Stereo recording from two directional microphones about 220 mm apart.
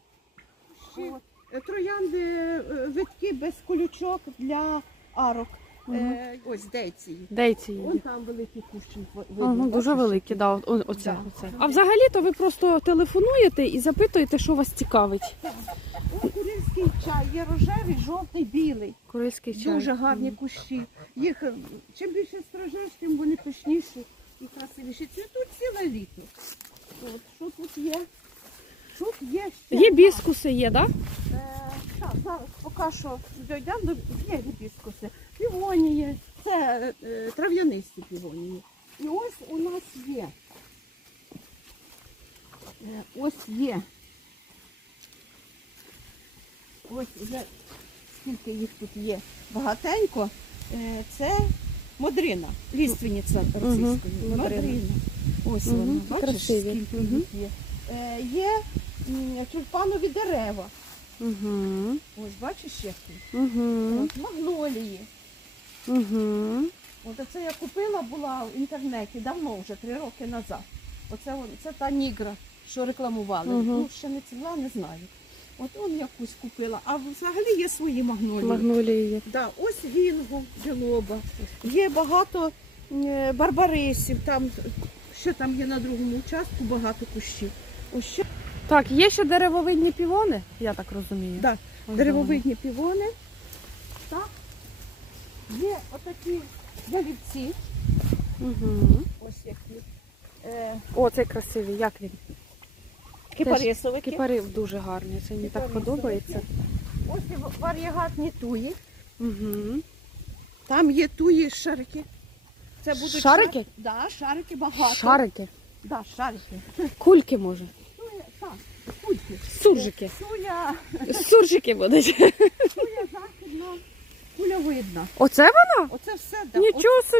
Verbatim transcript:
Троянди, витки без колючок для арок. Угу. Е, ось дейції. Дейції. Вон там великий кущик видно. Ага, дуже великий, да, о, оце, да. оце. А взагалі-то ви просто телефонуєте і запитуєте, що вас цікавить. Так. О, курильський чай, є рожевий, жовтий, білий. Курильський чай. Дуже гарні кущі. Їх, чим більше стрижеш, тим вони пишніші і красивіші. Цвітуть ціле літо. От, що тут є? Тут є ще... Гібіскуси є, так? Да? Е, так, зараз поки що дійдемо до... Є гібіскуси. Півонії, це е, трав'янисті півонії. І ось у нас є. Е, ось є. Ось вже скільки їх тут є багатенько. Е, це модрина, ліственниця російською. Угу. Модрина. Ось угу. вона, бачиш, красиві. Скільки угу. їх є. Е, є м, тюльпанові дерева. Угу. Ось, бачиш, як тут? Угу. Ось, магнолії. Угу. От це я купила, була в інтернеті давно, вже три роки назад. Оце це та нігра, що рекламували. Угу. Ну, ще не ціла, не знаю. От он якусь купила. А взагалі є свої магнолії. Магнолії є. Да, ось гінгу, білоба. Є багато е, барбарисів. Там, що там є на другому участку, багато кущів. Ось ще. Так, є ще деревовидні півони, я так розумію. Так, да, деревовидні півони. Так. Є отакі ялівці. Угу. Ось які. Е... О, цей красивий, як він? Кипарисовики. Кипарис дуже гарний, це мені так подобається. Ось варіагатні туї. Угу. Там є туї шарики. Це будуть шарики? Так, да, шарики багато. Шарики? Так, да, шарики. Кульки може? Так, кульки. Суржики. Туя... Суржики будуть. Туя західна, кульовидна. Оце вона? Оце все, да. Нічого собі.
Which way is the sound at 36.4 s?
30° left (ahead or behind).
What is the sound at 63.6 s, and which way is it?
Frying, 15° left (ahead or behind).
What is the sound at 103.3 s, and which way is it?
Speech, 30° left (ahead or behind).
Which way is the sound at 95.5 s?
10° right (ahead or behind).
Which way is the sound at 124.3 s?
30° right (ahead or behind).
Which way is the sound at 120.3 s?
5° left (ahead or behind).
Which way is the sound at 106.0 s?
5° left (ahead or behind).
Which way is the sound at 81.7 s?
35° left (ahead or behind).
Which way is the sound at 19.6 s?
50° right (ahead or behind).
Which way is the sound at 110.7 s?
40° right (ahead or behind).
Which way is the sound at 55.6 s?
25° left (ahead or behind).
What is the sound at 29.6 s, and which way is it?
Speech, 30° left (ahead or behind).